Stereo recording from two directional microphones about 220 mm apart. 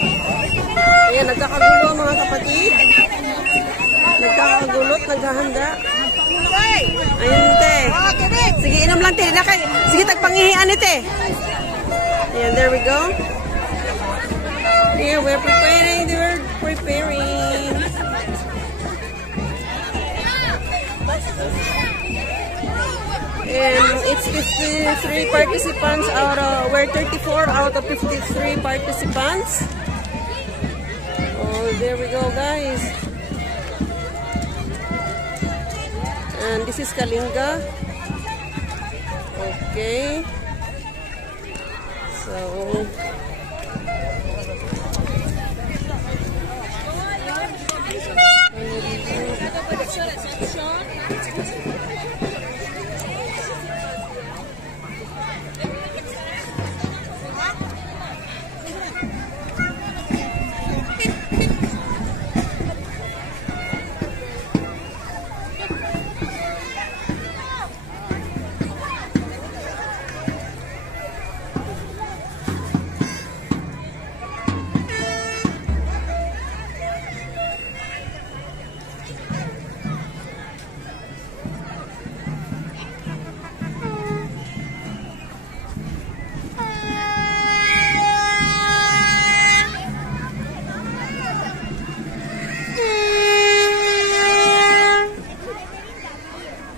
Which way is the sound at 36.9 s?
Centre (ahead or behind).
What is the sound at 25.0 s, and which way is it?
Speech, 5° right (ahead or behind).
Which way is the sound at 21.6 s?
55° right (ahead or behind).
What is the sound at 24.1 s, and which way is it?
A child's voice, 40° right (ahead or behind).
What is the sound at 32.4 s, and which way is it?
Speech, 5° right (ahead or behind).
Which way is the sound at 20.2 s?
50° right (ahead or behind).